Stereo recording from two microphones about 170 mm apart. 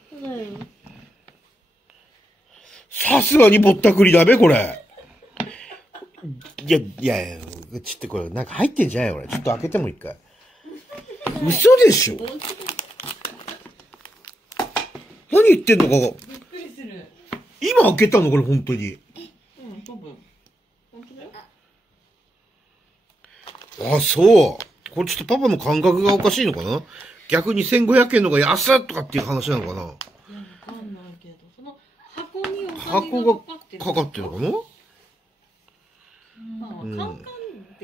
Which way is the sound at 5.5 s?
5° left (ahead or behind).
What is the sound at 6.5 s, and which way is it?
Speech, centre (ahead or behind).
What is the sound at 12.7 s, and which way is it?
Crumpling, 35° left (ahead or behind).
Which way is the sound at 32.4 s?
5° left (ahead or behind).